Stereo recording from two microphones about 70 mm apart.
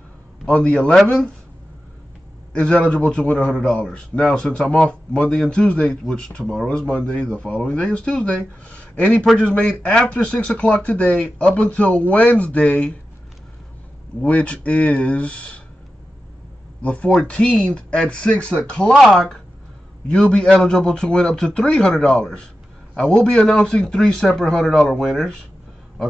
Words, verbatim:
On the eleventh, is eligible to win one hundred dollars. Now, since I'm off Monday and Tuesday, which tomorrow is Monday, the following day is Tuesday, any purchase made after six o'clock today up until Wednesday, which is the fourteenth at six o'clock, you'll be eligible to win up to three hundred dollars. I will be announcing three separate one hundred dollar winners.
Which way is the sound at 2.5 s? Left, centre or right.
Centre.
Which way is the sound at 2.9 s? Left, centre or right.
Centre.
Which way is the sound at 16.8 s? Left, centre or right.
Centre.